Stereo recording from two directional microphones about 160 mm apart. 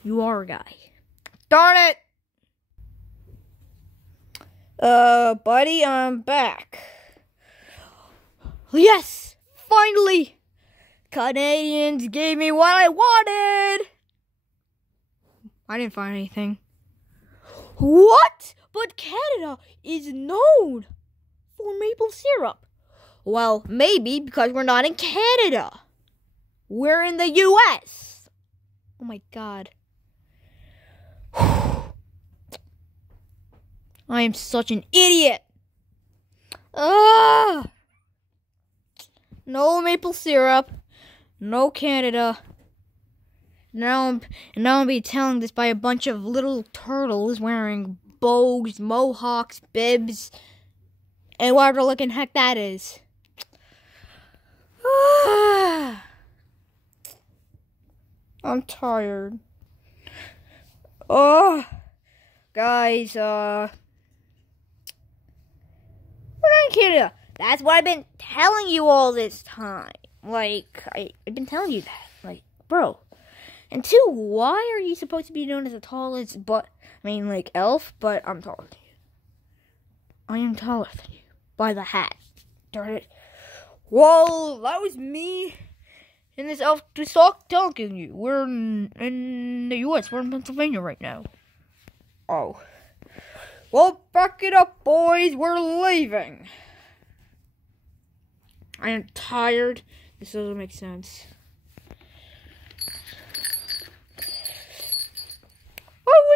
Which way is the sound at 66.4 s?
20° left (ahead or behind).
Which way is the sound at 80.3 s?
20° left (ahead or behind).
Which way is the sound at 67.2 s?
20° left (ahead or behind).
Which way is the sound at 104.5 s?
10° right (ahead or behind).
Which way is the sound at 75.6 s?
25° left (ahead or behind).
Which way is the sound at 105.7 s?
5° right (ahead or behind).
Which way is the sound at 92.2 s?
Centre (ahead or behind).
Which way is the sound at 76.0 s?
10° left (ahead or behind).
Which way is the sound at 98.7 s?
5° left (ahead or behind).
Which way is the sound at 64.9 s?
25° left (ahead or behind).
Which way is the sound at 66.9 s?
35° left (ahead or behind).